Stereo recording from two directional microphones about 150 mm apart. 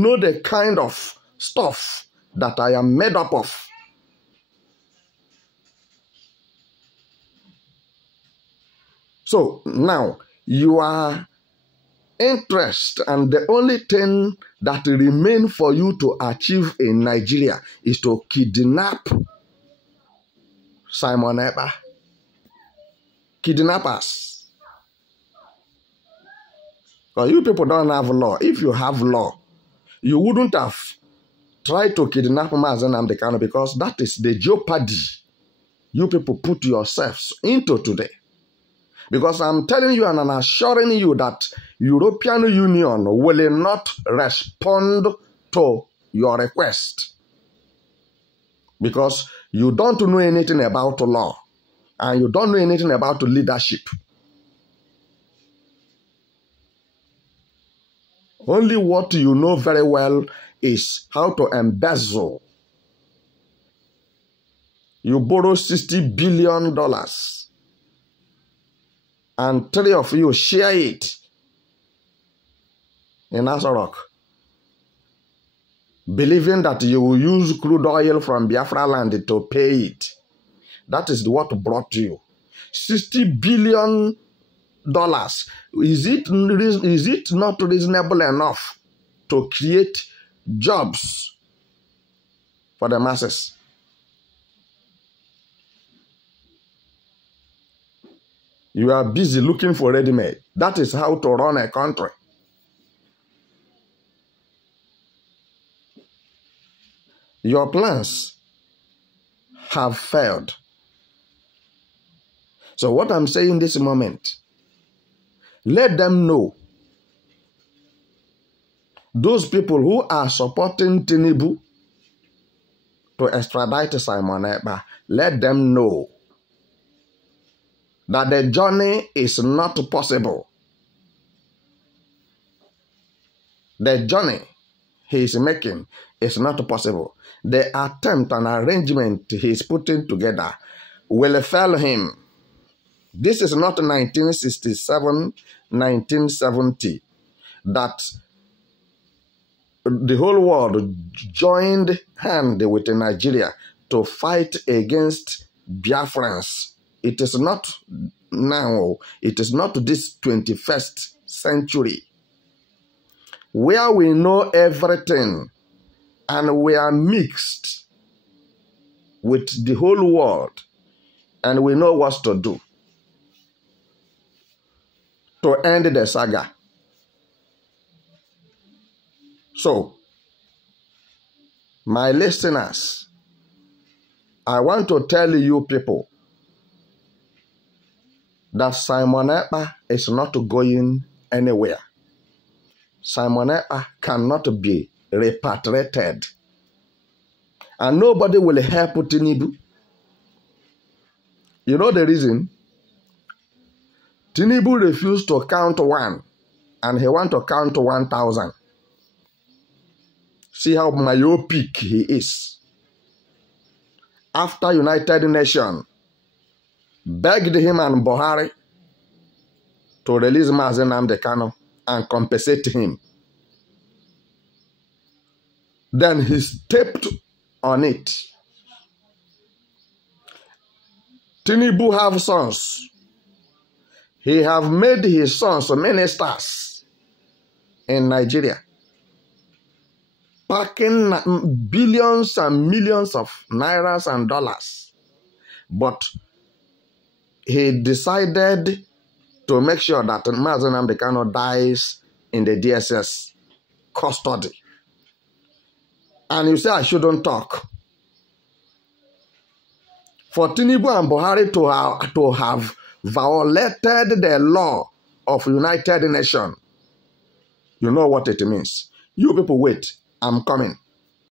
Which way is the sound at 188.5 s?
30° left (ahead or behind).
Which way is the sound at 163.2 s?
25° left (ahead or behind).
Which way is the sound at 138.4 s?
35° left (ahead or behind).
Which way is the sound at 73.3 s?
20° left (ahead or behind).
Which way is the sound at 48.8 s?
25° left (ahead or behind).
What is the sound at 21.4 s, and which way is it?
Speech, 35° left (ahead or behind).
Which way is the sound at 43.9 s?
25° left (ahead or behind).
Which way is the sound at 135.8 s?
25° left (ahead or behind).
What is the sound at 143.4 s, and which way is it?
Speech, 25° left (ahead or behind).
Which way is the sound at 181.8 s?
25° left (ahead or behind).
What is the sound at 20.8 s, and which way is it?
Speech, 20° left (ahead or behind).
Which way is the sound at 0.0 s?
25° left (ahead or behind).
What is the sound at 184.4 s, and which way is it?
Speech, 30° left (ahead or behind).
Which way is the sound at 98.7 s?
25° left (ahead or behind).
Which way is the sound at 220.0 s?
25° left (ahead or behind).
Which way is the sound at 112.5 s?
30° left (ahead or behind).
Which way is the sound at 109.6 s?
20° left (ahead or behind).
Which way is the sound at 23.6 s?
25° left (ahead or behind).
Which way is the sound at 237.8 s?
25° left (ahead or behind).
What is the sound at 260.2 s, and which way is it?
Speech, 30° left (ahead or behind).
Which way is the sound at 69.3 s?
25° left (ahead or behind).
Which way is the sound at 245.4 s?
25° left (ahead or behind).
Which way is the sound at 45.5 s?
25° left (ahead or behind).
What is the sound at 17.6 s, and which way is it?
Speech, 30° left (ahead or behind).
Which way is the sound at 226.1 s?
25° left (ahead or behind).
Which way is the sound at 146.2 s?
25° left (ahead or behind).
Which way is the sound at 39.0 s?
25° left (ahead or behind).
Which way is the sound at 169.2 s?
25° left (ahead or behind).